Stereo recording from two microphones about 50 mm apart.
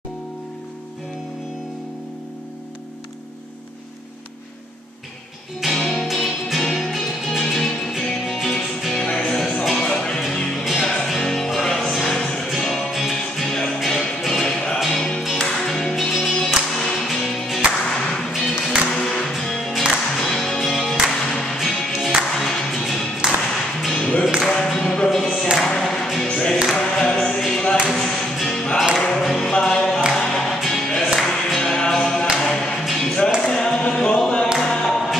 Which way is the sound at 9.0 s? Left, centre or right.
Centre.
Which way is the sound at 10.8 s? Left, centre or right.
Centre.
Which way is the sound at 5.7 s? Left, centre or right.
Centre.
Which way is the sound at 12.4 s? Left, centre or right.
Centre.